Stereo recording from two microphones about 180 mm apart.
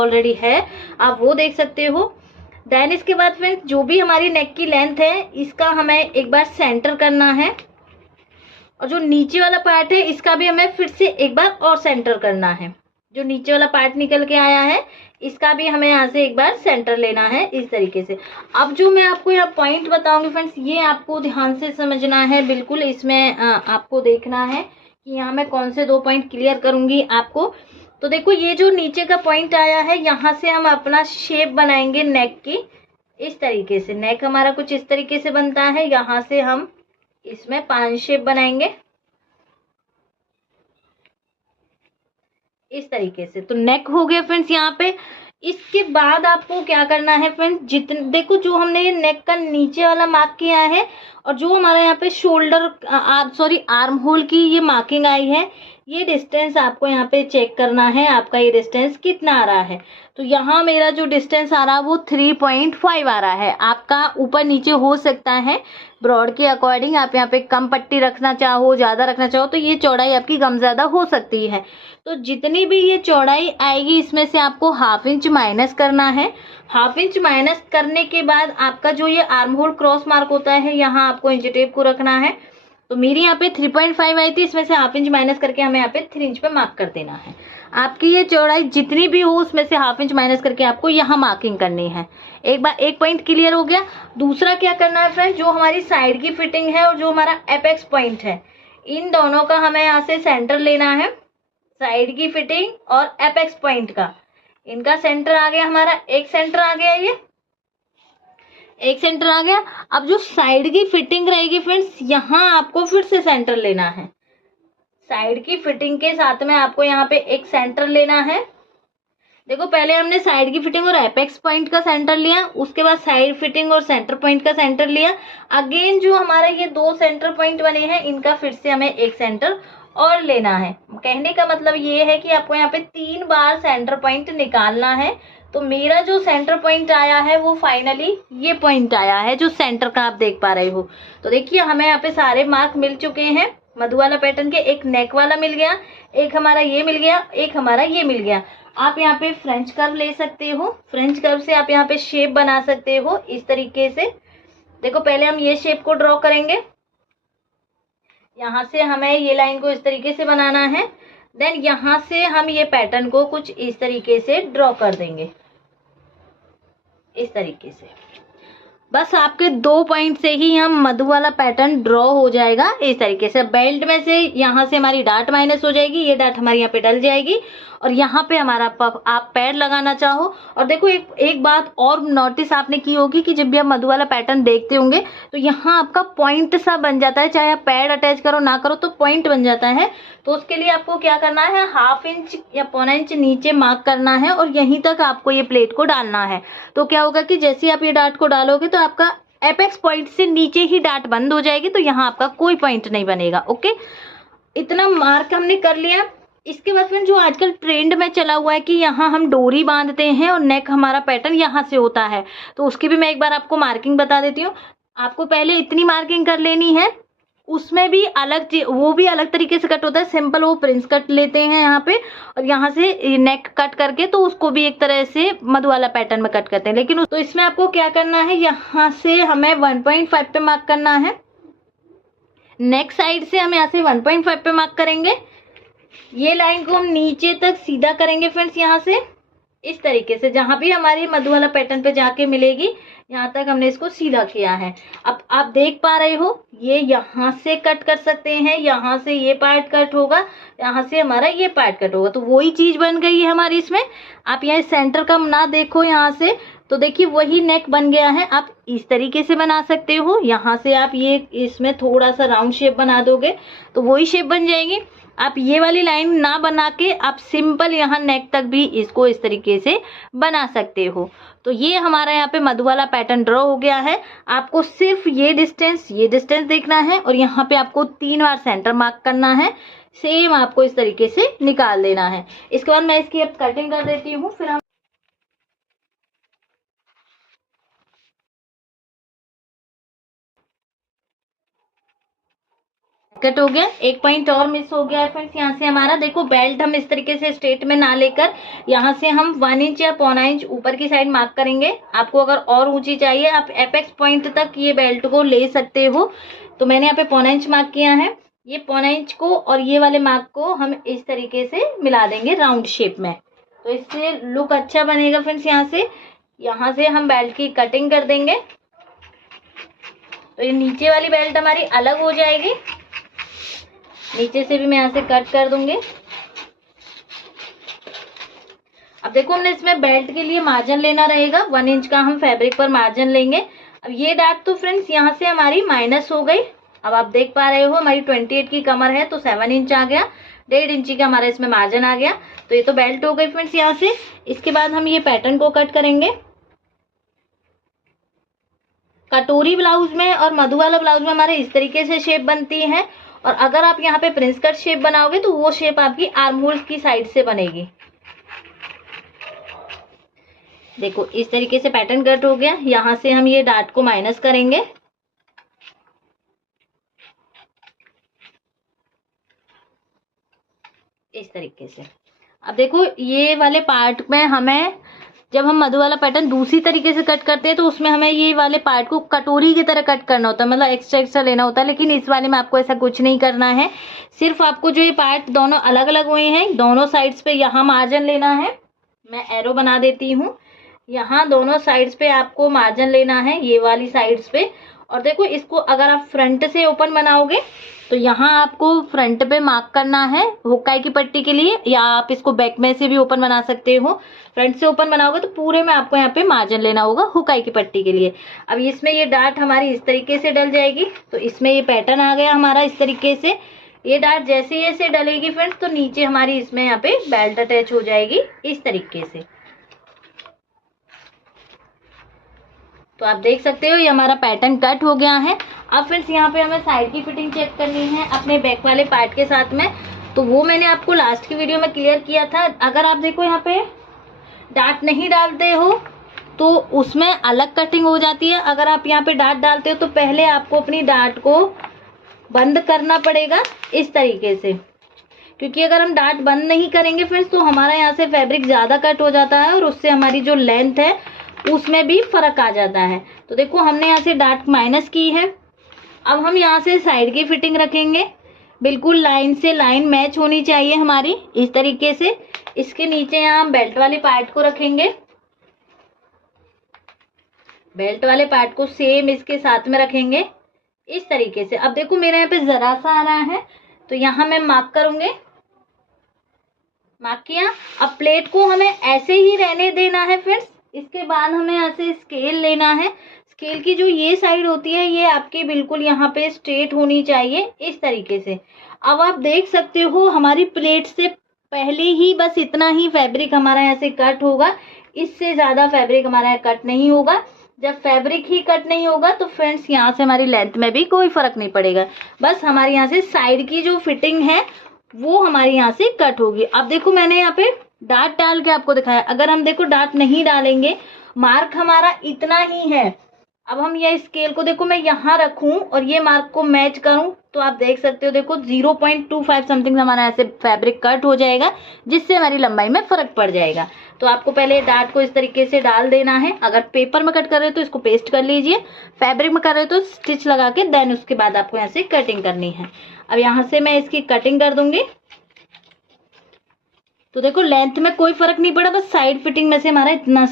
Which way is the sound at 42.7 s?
55° left (ahead or behind).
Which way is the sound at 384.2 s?
40° left (ahead or behind).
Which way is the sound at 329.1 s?
60° left (ahead or behind).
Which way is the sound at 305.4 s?
20° left (ahead or behind).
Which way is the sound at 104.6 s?
60° left (ahead or behind).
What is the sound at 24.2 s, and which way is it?
A woman's voice, 10° left (ahead or behind).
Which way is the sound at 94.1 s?
30° left (ahead or behind).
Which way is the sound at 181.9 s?
25° left (ahead or behind).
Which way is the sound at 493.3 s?
40° left (ahead or behind).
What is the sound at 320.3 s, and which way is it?
A woman's voice, 60° left (ahead or behind).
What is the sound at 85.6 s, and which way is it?
A woman's voice, 60° left (ahead or behind).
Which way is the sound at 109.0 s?
30° left (ahead or behind).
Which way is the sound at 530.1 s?
30° left (ahead or behind).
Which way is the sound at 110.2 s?
40° left (ahead or behind).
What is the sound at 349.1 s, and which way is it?
A woman's voice, 35° left (ahead or behind).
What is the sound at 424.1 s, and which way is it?
Speech, 25° left (ahead or behind).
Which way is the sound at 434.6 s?
45° left (ahead or behind).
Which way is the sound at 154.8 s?
60° left (ahead or behind).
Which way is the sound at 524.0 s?
55° left (ahead or behind).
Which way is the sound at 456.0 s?
65° left (ahead or behind).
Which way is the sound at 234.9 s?
25° left (ahead or behind).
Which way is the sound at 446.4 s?
50° left (ahead or behind).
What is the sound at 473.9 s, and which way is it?
Speech, 55° left (ahead or behind).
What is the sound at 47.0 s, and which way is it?
A woman's voice, 40° left (ahead or behind).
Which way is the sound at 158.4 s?
70° left (ahead or behind).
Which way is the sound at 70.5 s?
10° left (ahead or behind).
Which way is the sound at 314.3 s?
30° left (ahead or behind).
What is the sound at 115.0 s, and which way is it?
A woman's voice, 65° left (ahead or behind).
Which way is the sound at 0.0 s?
40° left (ahead or behind).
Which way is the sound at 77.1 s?
55° left (ahead or behind).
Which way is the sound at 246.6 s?
45° left (ahead or behind).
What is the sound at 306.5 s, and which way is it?
Speech, 45° left (ahead or behind).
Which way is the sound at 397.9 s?
30° left (ahead or behind).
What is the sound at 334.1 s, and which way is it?
A woman's voice, 60° left (ahead or behind).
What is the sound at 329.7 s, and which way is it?
A woman's voice, 30° left (ahead or behind).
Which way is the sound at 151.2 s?
60° left (ahead or behind).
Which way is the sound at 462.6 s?
55° left (ahead or behind).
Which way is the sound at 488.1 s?
55° left (ahead or behind).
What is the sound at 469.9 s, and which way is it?
Speech, 60° left (ahead or behind).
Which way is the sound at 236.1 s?
45° left (ahead or behind).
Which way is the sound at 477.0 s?
65° left (ahead or behind).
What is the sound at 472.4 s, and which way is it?
A woman's voice, 25° left (ahead or behind).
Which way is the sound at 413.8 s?
55° left (ahead or behind).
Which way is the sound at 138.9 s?
20° left (ahead or behind).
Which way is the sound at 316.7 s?
60° left (ahead or behind).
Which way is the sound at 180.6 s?
50° left (ahead or behind).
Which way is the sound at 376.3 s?
15° left (ahead or behind).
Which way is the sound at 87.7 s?
15° left (ahead or behind).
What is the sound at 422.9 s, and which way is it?
A woman's voice, 65° left (ahead or behind).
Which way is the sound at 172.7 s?
5° left (ahead or behind).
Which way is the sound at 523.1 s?
40° left (ahead or behind).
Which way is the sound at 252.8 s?
Centre (ahead or behind).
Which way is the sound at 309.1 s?
50° left (ahead or behind).